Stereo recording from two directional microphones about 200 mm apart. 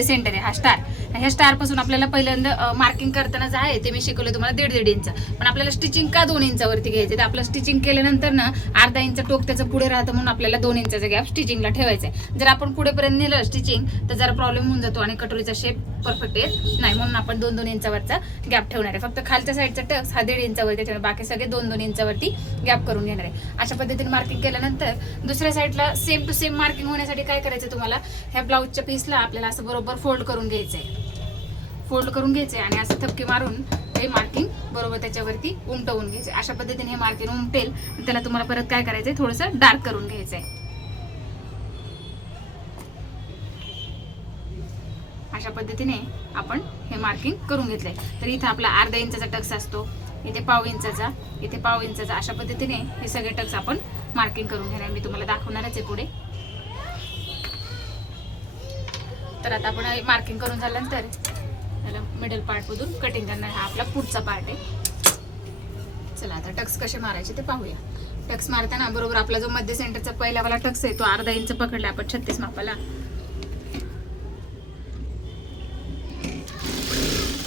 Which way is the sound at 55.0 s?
10° right (ahead or behind).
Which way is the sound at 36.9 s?
15° right (ahead or behind).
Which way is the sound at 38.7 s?
10° right (ahead or behind).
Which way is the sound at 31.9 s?
15° right (ahead or behind).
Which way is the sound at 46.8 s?
10° right (ahead or behind).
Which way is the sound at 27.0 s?
20° right (ahead or behind).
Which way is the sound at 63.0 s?
15° right (ahead or behind).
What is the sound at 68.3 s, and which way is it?
A woman's voice, 20° right (ahead or behind).